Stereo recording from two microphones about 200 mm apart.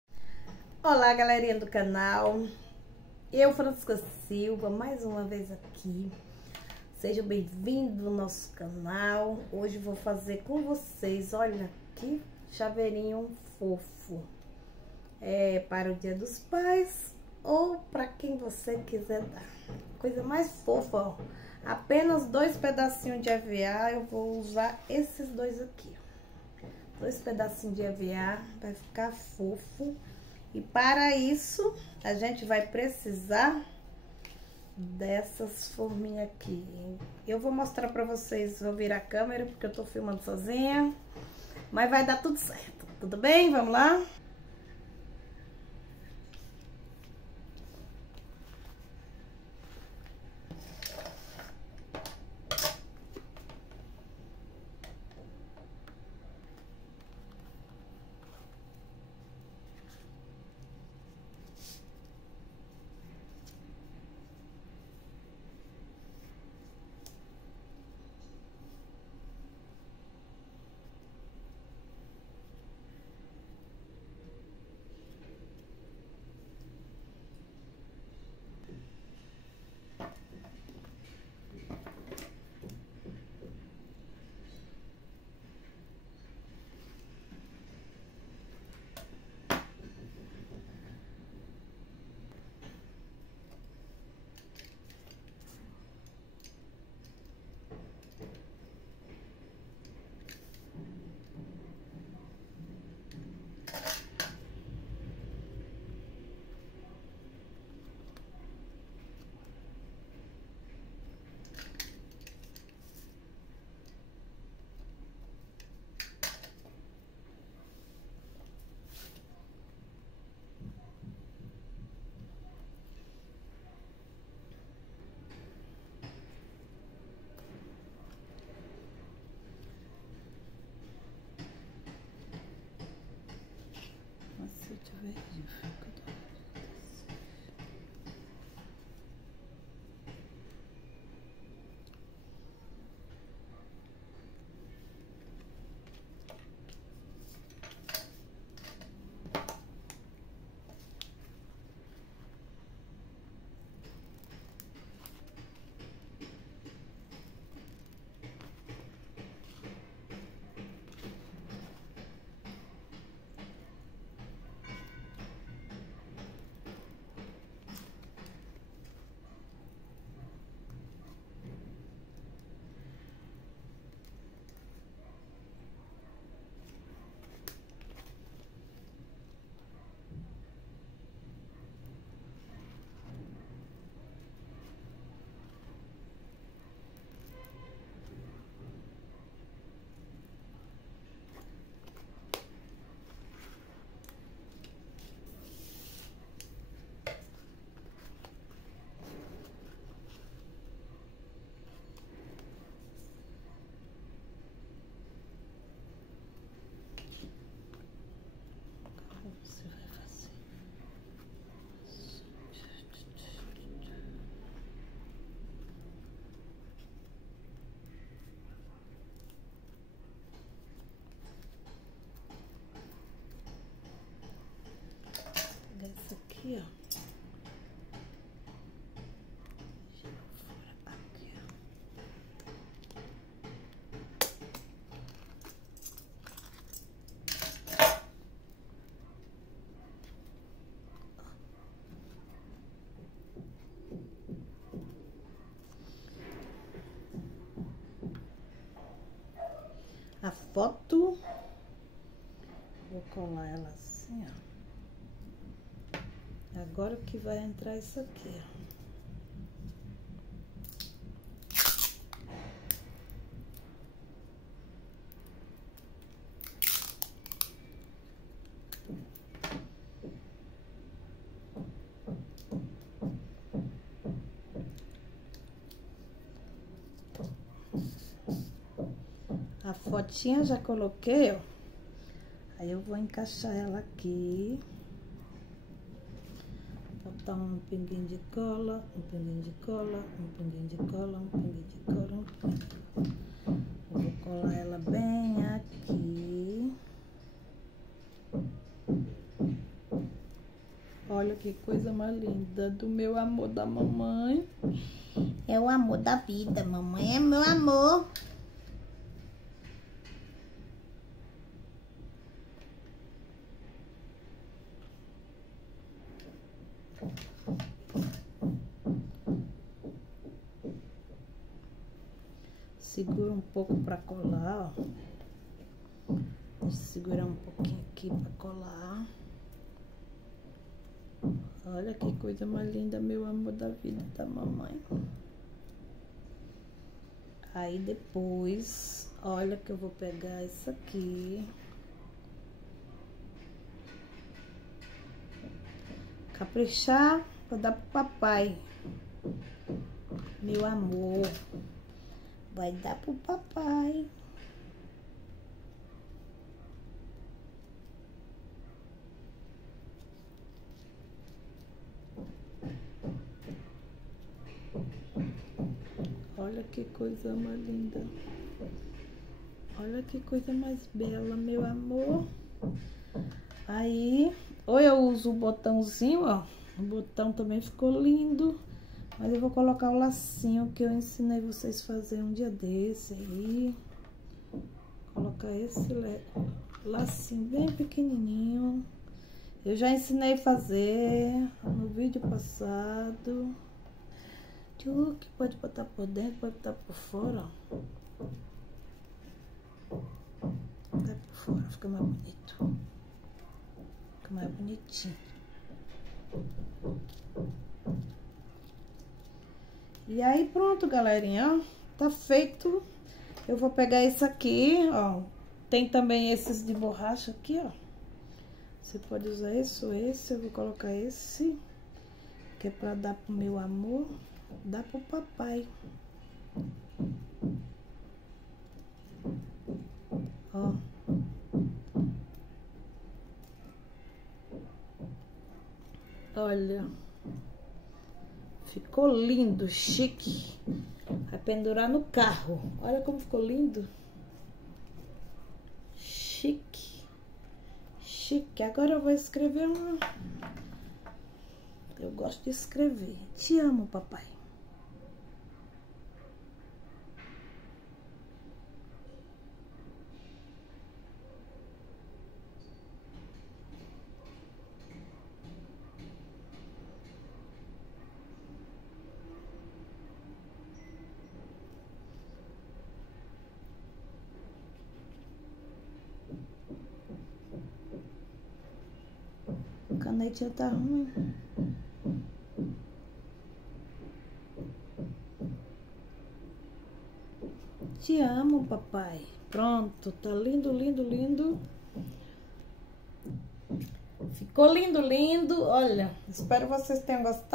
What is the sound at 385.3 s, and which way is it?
Speech, 25° left (ahead or behind).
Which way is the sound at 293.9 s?
25° left (ahead or behind).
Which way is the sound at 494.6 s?
40° left (ahead or behind).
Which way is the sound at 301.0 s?
20° left (ahead or behind).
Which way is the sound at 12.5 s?
10° left (ahead or behind).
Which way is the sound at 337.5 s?
25° left (ahead or behind).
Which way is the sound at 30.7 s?
5° left (ahead or behind).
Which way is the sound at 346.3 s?
25° left (ahead or behind).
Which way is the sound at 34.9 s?
5° left (ahead or behind).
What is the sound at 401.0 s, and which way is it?
Speech, 20° left (ahead or behind).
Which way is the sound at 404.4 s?
20° left (ahead or behind).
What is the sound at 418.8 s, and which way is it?
Speech, 25° left (ahead or behind).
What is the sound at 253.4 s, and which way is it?
Speech, 20° left (ahead or behind).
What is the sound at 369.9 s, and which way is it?
Speech, 20° left (ahead or behind).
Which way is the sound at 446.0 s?
30° left (ahead or behind).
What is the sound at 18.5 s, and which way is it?
A woman's voice, 10° left (ahead or behind).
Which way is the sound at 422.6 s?
20° left (ahead or behind).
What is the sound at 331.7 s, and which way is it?
Speech, 20° left (ahead or behind).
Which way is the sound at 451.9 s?
25° left (ahead or behind).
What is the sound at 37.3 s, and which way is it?
Speech, 10° left (ahead or behind).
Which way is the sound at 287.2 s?
30° left (ahead or behind).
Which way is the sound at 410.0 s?
20° left (ahead or behind).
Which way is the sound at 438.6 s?
20° left (ahead or behind).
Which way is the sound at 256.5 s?
30° left (ahead or behind).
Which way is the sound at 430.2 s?
25° left (ahead or behind).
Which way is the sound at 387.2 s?
30° left (ahead or behind).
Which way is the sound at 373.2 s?
20° left (ahead or behind).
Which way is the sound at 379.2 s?
25° left (ahead or behind).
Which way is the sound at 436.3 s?
20° left (ahead or behind).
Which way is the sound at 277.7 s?
Centre (ahead or behind).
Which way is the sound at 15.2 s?
10° left (ahead or behind).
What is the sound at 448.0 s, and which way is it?
Speech, 30° left (ahead or behind).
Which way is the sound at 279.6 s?
25° left (ahead or behind).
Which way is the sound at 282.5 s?
20° left (ahead or behind).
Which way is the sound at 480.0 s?
15° left (ahead or behind).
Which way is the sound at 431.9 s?
15° left (ahead or behind).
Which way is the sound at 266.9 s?
25° left (ahead or behind).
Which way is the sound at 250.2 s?
20° left (ahead or behind).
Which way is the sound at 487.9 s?
25° left (ahead or behind).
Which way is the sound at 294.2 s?
20° left (ahead or behind).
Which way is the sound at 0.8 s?
15° left (ahead or behind).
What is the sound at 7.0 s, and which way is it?
A woman's voice, 15° left (ahead or behind).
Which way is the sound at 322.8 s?
25° left (ahead or behind).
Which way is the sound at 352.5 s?
25° left (ahead or behind).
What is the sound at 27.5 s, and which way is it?
Speech, 15° left (ahead or behind).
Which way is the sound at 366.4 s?
20° left (ahead or behind).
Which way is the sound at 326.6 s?
20° left (ahead or behind).